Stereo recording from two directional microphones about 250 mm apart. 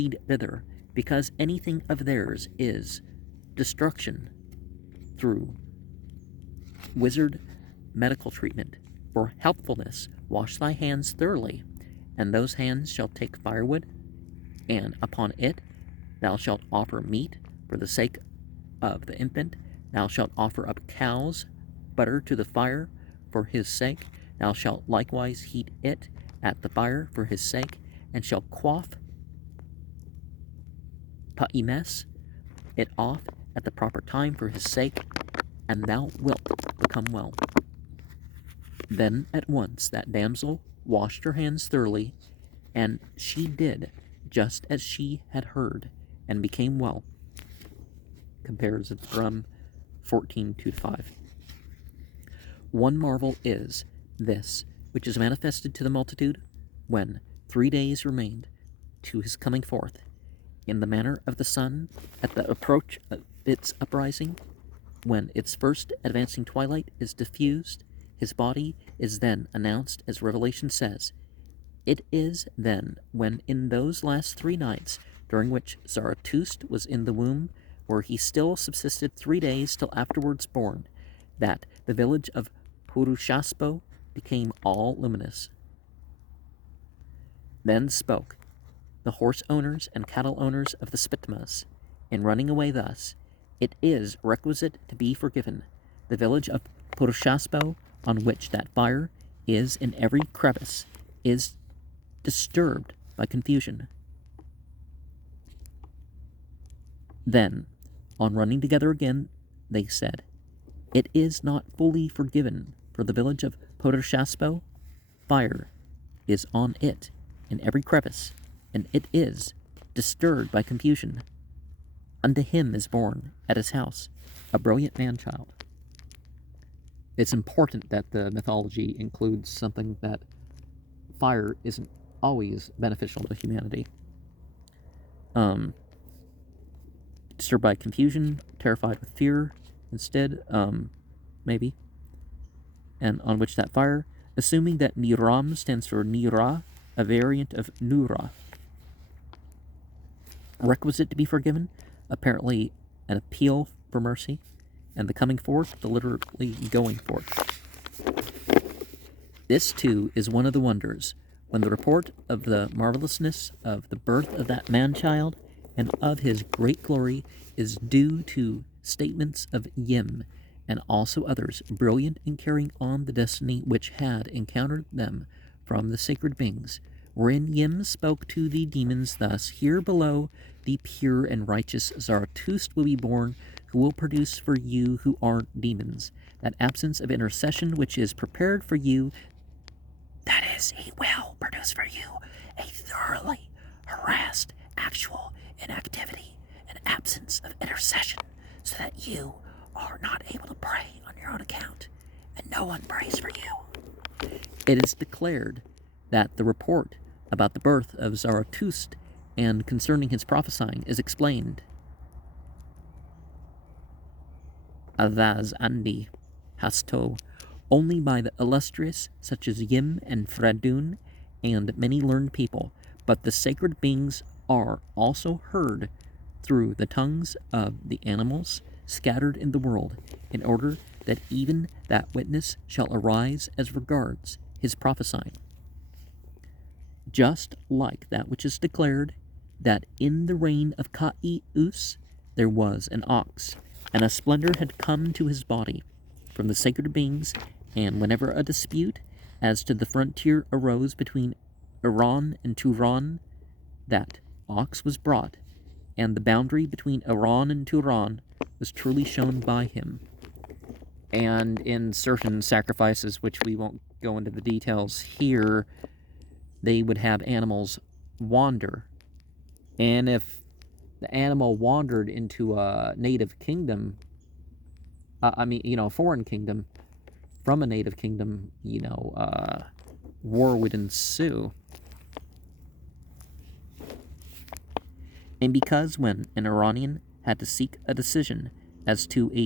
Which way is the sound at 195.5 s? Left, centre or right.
Right.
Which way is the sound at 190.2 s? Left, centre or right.
Right.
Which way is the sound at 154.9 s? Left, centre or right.
Right.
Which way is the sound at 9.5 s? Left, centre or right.
Right.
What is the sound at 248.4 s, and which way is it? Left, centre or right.
Speech, right.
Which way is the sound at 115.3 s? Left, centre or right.
Right.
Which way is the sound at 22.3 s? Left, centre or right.
Right.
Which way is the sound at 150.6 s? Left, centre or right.
Right.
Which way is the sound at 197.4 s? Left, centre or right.
Right.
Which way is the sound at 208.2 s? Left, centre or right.
Right.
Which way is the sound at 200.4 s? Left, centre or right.
Right.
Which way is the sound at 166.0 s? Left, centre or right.
Right.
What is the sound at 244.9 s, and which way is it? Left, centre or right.
Speech, right.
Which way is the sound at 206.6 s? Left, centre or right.
Right.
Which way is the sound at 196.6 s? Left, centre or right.
Right.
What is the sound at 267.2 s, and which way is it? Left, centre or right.
Speech, right.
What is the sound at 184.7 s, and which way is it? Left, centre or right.
Speech, right.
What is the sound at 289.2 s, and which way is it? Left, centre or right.
Speech, right.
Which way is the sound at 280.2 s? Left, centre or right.
Right.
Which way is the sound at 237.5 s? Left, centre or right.
Right.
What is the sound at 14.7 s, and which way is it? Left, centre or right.
Speech, right.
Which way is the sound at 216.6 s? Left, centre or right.
Right.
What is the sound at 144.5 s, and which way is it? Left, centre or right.
Speech, right.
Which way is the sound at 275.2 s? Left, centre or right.
Right.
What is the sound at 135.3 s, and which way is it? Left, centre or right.
Speech, right.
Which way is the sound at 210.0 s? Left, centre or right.
Right.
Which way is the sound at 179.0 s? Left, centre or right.
Right.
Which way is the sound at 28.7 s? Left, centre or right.
Right.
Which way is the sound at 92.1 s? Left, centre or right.
Right.